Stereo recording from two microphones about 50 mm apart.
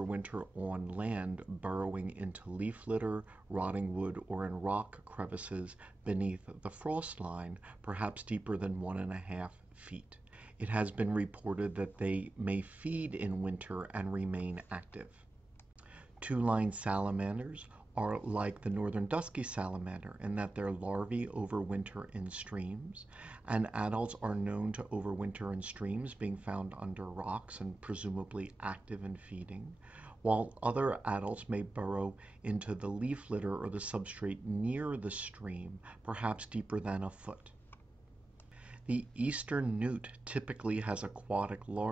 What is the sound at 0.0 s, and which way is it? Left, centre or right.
Speech, right.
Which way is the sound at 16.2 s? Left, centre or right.
Right.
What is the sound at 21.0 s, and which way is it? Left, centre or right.
Speech, right.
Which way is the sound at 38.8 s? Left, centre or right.
Right.